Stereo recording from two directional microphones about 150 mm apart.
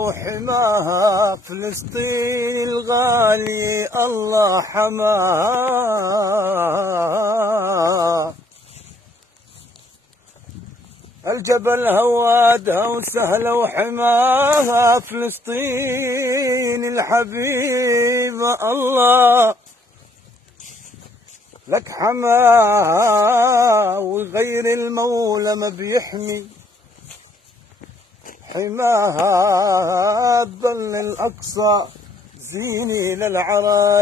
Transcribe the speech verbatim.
وحماها فلسطين الغالي الله حماها. الجبل هوادها وسهلة وحماها فلسطين الحبيبة الله لك حماها، وغير المولى ما بيحمي حماها. ظل الأقصى زيني للعرايس.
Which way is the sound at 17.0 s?
20° right (ahead or behind).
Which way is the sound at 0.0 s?
20° right (ahead or behind).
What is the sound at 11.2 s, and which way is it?
A man's voice, 20° right (ahead or behind).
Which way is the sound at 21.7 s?
20° right (ahead or behind).